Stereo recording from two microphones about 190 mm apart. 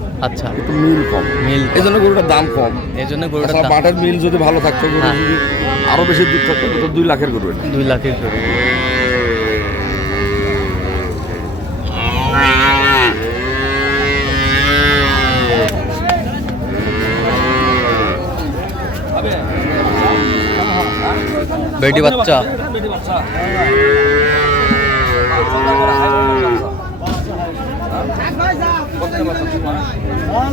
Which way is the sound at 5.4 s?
25° right (ahead or behind).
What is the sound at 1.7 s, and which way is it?
A man's voice, 55° left (ahead or behind).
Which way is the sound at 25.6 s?
15° left (ahead or behind).